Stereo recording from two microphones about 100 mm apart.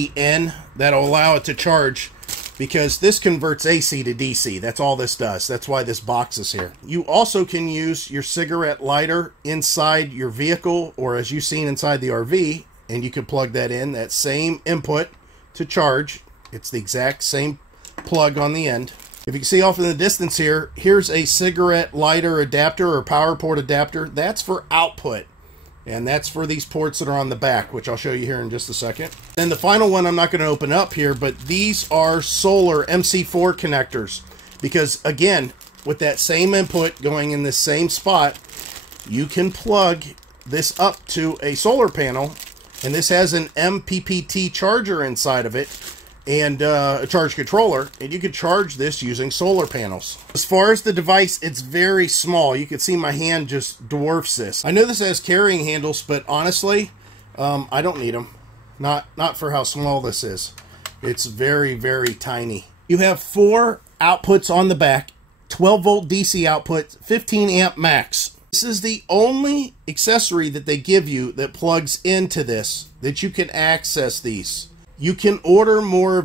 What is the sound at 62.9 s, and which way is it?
Speech, 80° right.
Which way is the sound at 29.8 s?
35° right (ahead or behind).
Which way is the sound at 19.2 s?
45° right (ahead or behind).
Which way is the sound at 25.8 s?
70° right (ahead or behind).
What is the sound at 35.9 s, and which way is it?
Speech, 55° right (ahead or behind).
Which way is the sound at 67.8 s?
90° right.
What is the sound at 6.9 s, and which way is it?
Speech, 35° right (ahead or behind).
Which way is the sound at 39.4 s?
30° right (ahead or behind).